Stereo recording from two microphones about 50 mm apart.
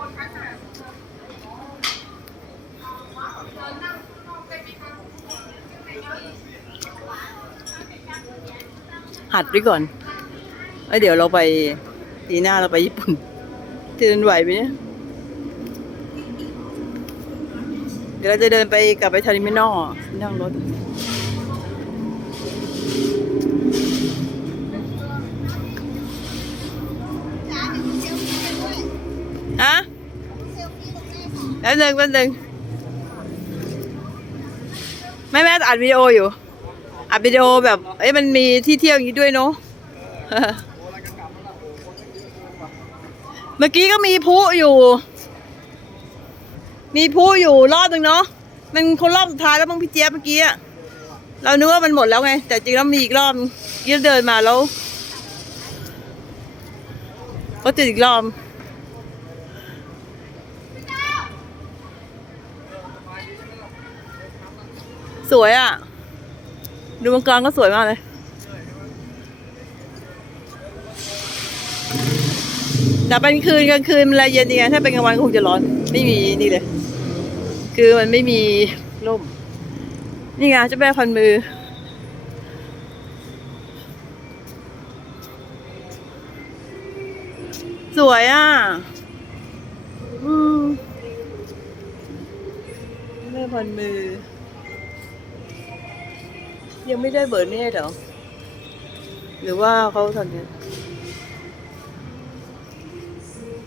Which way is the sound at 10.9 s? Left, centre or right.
Left.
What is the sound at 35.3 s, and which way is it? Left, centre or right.
A man's voice, centre.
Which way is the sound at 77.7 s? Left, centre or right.
Centre.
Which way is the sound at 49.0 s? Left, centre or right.
Left.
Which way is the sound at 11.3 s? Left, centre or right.
Left.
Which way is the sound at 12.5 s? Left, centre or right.
Left.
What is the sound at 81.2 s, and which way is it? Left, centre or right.
Speech, centre.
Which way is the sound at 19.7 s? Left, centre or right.
Left.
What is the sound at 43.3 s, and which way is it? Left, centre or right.
Speech, centre.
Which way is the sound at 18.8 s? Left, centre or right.
Left.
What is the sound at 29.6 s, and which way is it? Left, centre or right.
Vehicle, left.